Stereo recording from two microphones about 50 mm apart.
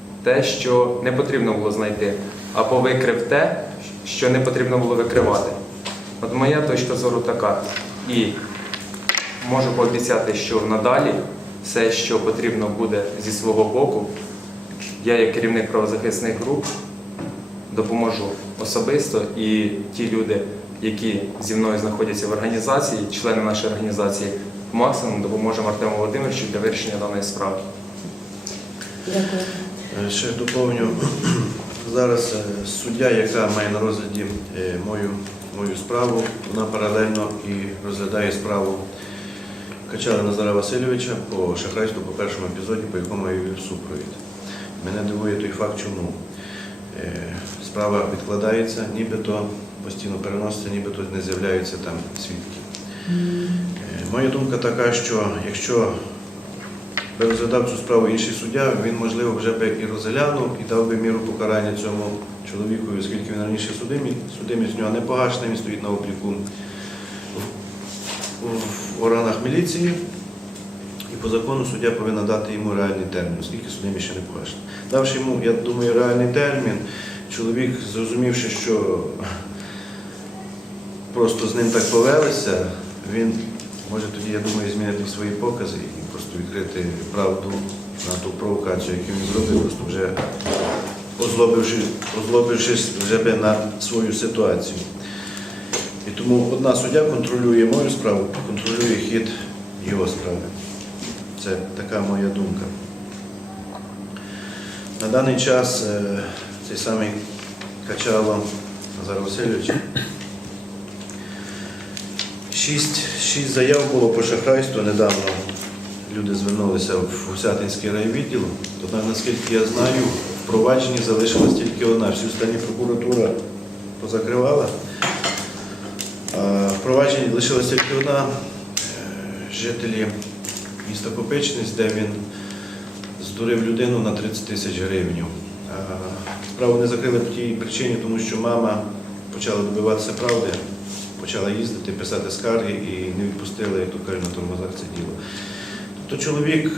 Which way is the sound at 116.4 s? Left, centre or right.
Centre.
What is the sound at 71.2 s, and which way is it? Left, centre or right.
A man's voice, centre.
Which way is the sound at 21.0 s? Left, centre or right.
Centre.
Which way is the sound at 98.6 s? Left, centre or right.
Centre.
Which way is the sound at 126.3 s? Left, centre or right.
Centre.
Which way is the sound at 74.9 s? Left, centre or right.
Centre.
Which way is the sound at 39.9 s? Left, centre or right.
Centre.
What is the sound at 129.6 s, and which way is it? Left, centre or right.
Speech, centre.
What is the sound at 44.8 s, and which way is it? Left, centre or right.
A man's voice, centre.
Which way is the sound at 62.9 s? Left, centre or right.
Centre.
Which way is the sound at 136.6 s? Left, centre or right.
Centre.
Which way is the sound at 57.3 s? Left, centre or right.
Centre.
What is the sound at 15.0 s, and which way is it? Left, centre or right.
Speech, centre.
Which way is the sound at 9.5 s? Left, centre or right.
Left.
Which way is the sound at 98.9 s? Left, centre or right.
Centre.